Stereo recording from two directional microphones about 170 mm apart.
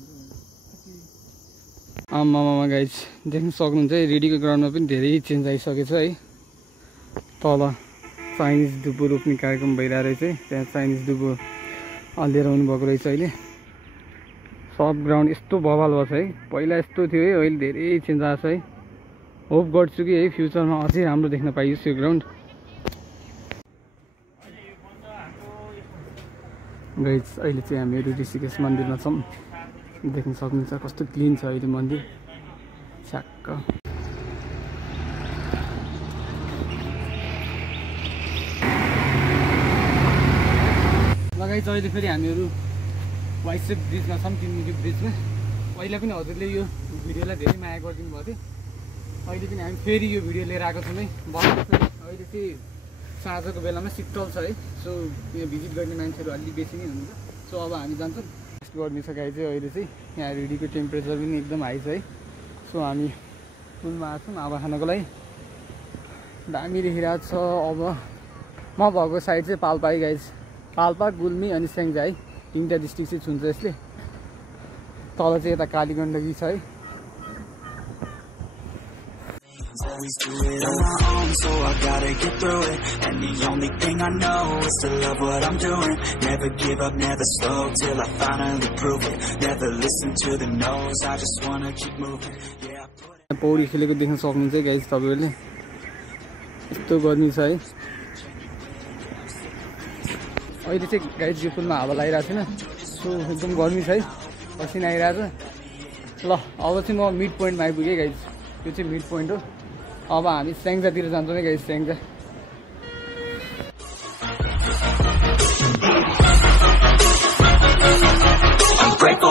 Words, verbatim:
आमामा guys देख्न सक्नुहुन्छ है रेडीको ग्राउन्डमा पनि धेरै चेन्ज आइसकेको छ है। तल चाइनिज दुबो रोप्ने कार्यक्रम भइरहेको रहेछ है। त्यहाँ चाइनिज दुबो लिएर आउनु भएको रहेछ अहिले। सब ग्राउन्ड यस्तो बवाल भएको छ है। पहिला यस्तो थियो है, अहिले धेरै चेन्ज आएको छ है। होप गर्छु कि है फ्युचरमा अझै राम्रो देख्न पाइयोस् यो ग्राउन्ड। गाइज अहिले चाहिँ हामीहरू ऋषिकेश मन्दिरमा छौँ। देख्न सक्नुहुन्छ कस्तो क्लिन छ अहिले मन्दिर छ्याक्क। लगाइ अहिले फेरि हामीहरू वाइसेप ब्रिजमा छौँ, तिनमुखे ब्रिजमा। पहिला पनि हजुरले यो भिडियोलाई धेरै माया गरिदिनु भएको थियो। अहिले पनि हामी फेरि यो भिडियो लिएर आएको छौँ है। भर्खर फेरि अहिले चाहिँ साँझको बेलामा शीतल छ है। सो यहाँ भिजिट गर्ने मान्छेहरू अलि बेसी नै हुनुहुन्छ। सो अब हामी जान्छौँ टेस्ट गर्ने छ गाई चाहिँ। अहिले चाहिँ यहाँ रेडीको टेम्परेचर पनि एकदम हाई छ है। सो हामी पुलमा आएको छौँ हावा खानको लागि। दामी देखिरहेको छ। अब म भएको साइड चाहिँ पाल्पा है गाइज। पाल्पा, गुल्मी अनि स्याङ्जा है, तिनवटा डिस्ट्रिक्ट चाहिँ छुन्छ यसले। तल चाहिँ यता कालीगण्डकी छ है। Always do it on my own, so I gotta get through it. And the only thing I know is to love what I'm doing. Never give up, never slow, till I finally prove it. Never listen to the no's, I just wanna keep moving. Yeah, I put it. पौडी खेलेको देख्न सक्नुहुन्छ है guys तपाईहरुले। यस्तो गर्मी छ है। अहिले चाहिँ गाइस यो पुलमा हावा लागिरहेको छैन। सो एकदम गर्मी छ है, पसिना आइरहेको छ। ल अब चाहिँ म मिड पोइन्टमा आइपुगेँ गाइस। यो चाहिँ मिड पोइन्ट हो। अब हामी स्याङ्जातिर जान्छौँ है गाइस। स्याङ्जा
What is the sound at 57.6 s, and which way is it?
Speech, 5° left (ahead or behind).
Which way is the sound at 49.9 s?
25° left (ahead or behind).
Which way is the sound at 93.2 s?
30° left (ahead or behind).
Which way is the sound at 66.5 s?
20° left (ahead or behind).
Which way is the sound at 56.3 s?
10° left (ahead or behind).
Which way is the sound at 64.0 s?
15° left (ahead or behind).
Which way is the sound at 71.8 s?
25° left (ahead or behind).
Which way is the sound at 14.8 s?
5° right (ahead or behind).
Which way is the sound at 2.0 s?
10° left (ahead or behind).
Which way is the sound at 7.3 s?
10° left (ahead or behind).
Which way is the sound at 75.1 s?
20° left (ahead or behind).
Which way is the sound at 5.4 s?
20° left (ahead or behind).